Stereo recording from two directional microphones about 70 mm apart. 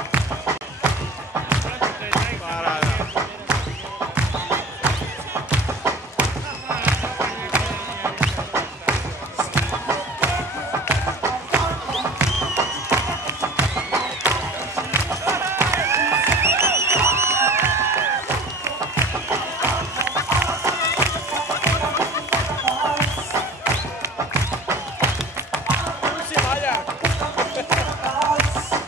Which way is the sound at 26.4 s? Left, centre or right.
Left.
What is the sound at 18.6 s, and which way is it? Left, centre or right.
Music, right.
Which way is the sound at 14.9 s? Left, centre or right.
Right.